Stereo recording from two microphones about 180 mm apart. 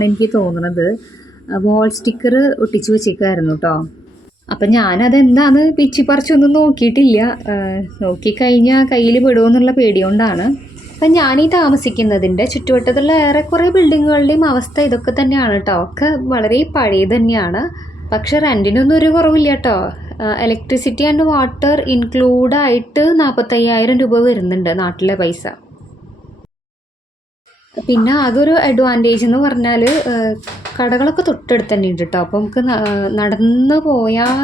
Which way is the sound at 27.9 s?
20° left (ahead or behind).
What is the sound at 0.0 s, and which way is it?
A woman's voice, 20° left (ahead or behind).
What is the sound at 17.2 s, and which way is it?
A woman's voice, 20° left (ahead or behind).